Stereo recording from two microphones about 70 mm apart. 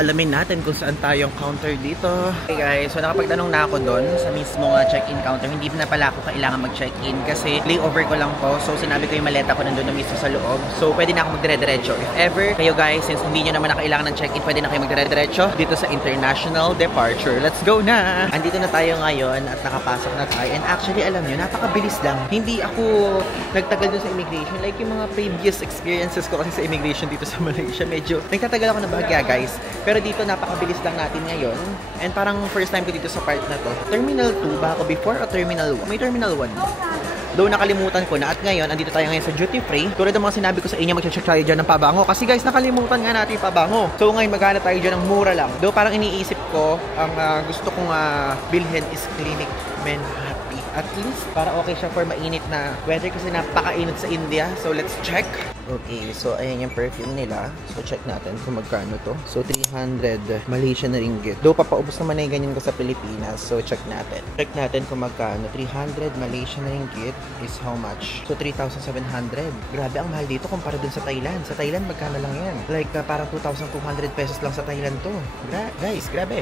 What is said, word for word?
Alamin natin kung saan tayong counter dito. Okay guys, so nakapagtanong na ako doon sa mismong uh, check-in counter. Hindi na pala ako kailangan mag-check-in kasi layover ko lang po. So sinabi ko yung maleta ko nandun na mismo sa loob. So pwede na ako magdire-diretso. If ever kayo guys, since hindi nyo naman na kailangan ng check-in, pwede na kayo magdire-diretso dito sa international departure. Let's go na! Andito na tayo ngayon at nakapasok na tayo. And actually, alam nyo, napakabilis lang. Hindi ako nagtagal doon sa immigration. Like yung mga previous experiences ko kasi sa immigration dito sa Malaysia, medyo nagtatagal ako na bahagya guys. Pero dito napakabilis lang natin ngayon. And parang first time ko dito sa part na to. Terminal two ba ako before o Terminal one? May Terminal one. Though nakalimutan ko na at ngayon, andito tayo ngayon sa duty free. Tulad ng mga sinabi ko sa inyo, mag-check tayo dyan ng pabango. Kasi guys, nakalimutan nga natin yung pabango. So ngayon, maghanap tayo dyan ng mura lang. Though parang iniisip ko, ang uh, gusto kong uh, bilhin is Clinic Men Happy. At least, para okay siya for mainit na weather kasi napakainit sa India. So let's check. Okay, so ayan yung perfume nila. So check natin kung magkano to. So three hundred Malaysian ringgit. Though papaubos naman na yung ganyan ko sa Pilipinas. So check natin. Check natin kung magkano. three hundred Malaysian ringgit is how much? So three thousand seven hundred. Grabe ang mahal dito kumpara dun sa Thailand. Sa Thailand magkano lang yan? Like uh, parang two thousand two hundred pesos lang sa Thailand to. Gra guys, grabe.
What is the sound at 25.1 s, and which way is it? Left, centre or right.
A woman's voice, centre.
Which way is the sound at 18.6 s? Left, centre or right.
Centre.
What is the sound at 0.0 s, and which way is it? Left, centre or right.
Speech, right.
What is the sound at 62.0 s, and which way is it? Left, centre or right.
Speech, centre.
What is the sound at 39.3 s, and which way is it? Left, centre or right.
Speech, right.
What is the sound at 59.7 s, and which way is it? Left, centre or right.
Speech, centre.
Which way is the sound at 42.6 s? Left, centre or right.
Right.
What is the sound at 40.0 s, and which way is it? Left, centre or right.
Speech, centre.